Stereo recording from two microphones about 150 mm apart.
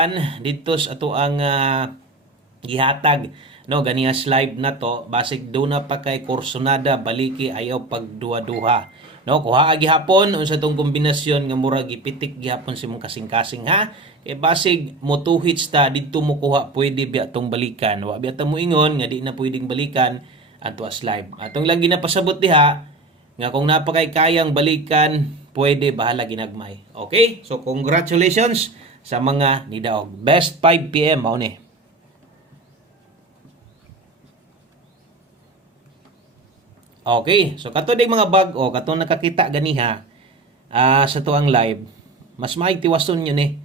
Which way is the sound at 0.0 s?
35° right (ahead or behind).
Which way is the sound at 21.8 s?
35° right (ahead or behind).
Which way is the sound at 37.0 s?
30° right (ahead or behind).